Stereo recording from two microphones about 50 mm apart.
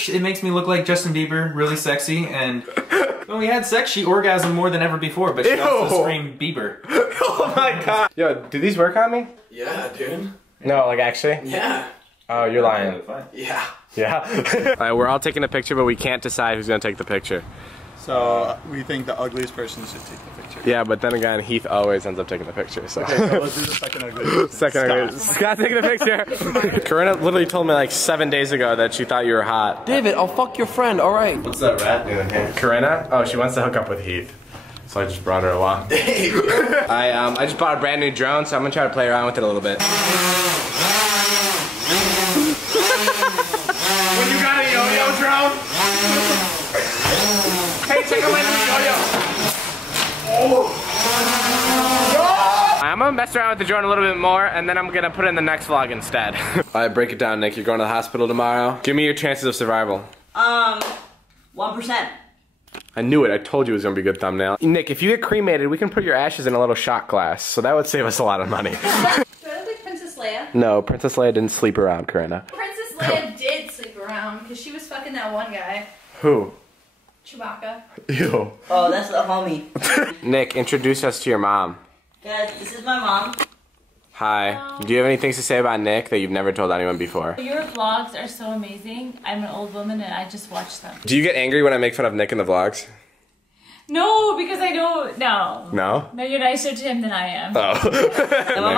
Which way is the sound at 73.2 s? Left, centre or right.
Right.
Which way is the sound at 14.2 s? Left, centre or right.
Centre.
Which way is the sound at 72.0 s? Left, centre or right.
Right.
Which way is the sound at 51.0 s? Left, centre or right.
Centre.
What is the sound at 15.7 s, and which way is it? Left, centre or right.
Speech, left.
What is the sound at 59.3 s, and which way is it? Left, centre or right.
Speech, centre.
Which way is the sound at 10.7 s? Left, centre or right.
Centre.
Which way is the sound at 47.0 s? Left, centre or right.
Centre.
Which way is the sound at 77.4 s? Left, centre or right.
Centre.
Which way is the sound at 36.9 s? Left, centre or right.
Centre.